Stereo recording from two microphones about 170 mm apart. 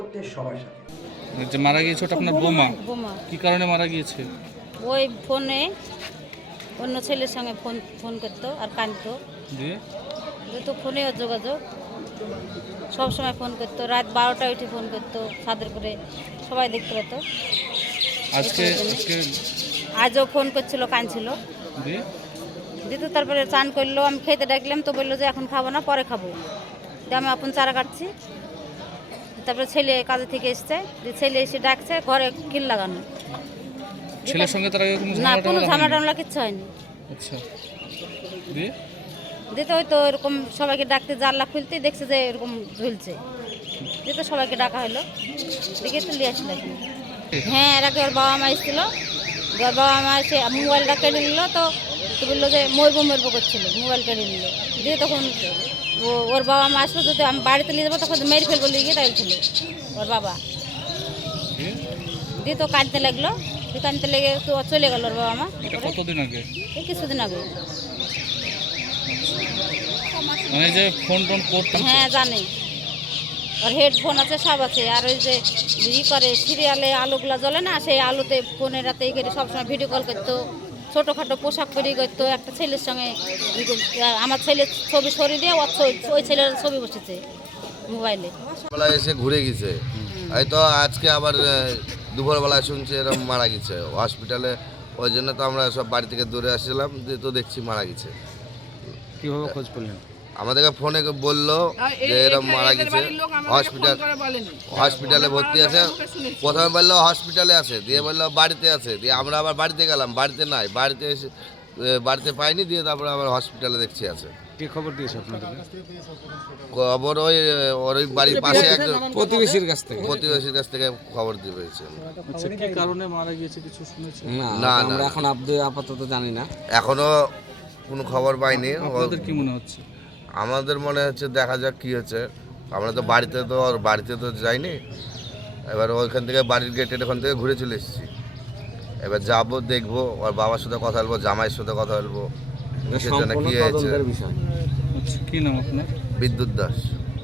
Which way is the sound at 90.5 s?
30° right (ahead or behind).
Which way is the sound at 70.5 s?
80° right.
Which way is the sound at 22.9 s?
15° right (ahead or behind).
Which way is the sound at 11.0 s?
10° right (ahead or behind).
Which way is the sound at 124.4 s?
35° right (ahead or behind).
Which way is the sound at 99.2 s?
5° right (ahead or behind).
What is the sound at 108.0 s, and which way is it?
Speech, 10° right (ahead or behind).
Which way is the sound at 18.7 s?
65° right (ahead or behind).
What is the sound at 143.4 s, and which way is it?
Speech, 5° right (ahead or behind).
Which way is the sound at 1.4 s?
90° right.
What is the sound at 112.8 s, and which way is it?
Speech, 10° right (ahead or behind).